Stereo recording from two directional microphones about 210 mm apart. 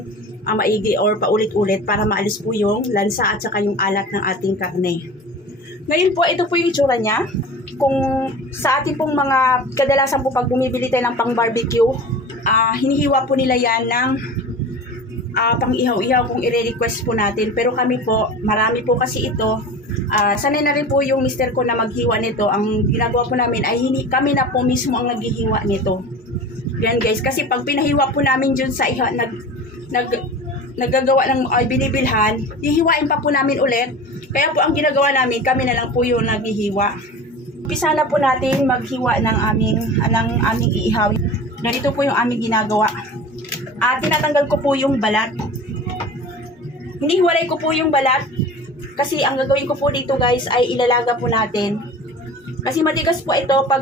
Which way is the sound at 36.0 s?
35° left (ahead or behind).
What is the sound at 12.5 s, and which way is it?
Speech, 40° left (ahead or behind).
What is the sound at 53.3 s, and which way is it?
A woman's voice, 20° left (ahead or behind).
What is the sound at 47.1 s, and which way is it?
A woman's voice, 30° left (ahead or behind).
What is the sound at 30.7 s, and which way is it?
Speech, 40° left (ahead or behind).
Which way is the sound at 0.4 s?
45° left (ahead or behind).